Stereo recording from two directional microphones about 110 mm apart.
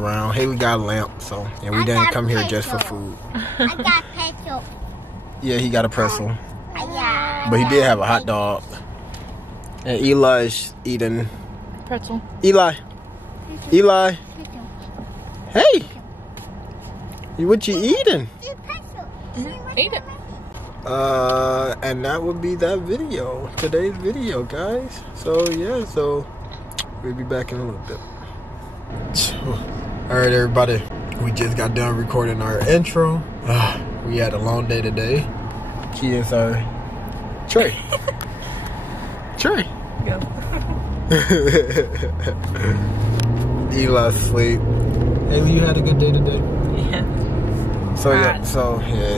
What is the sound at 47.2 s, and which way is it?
Vehicle, 15° left (ahead or behind).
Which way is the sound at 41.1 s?
15° left (ahead or behind).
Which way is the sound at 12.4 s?
10° left (ahead or behind).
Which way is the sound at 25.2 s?
20° right (ahead or behind).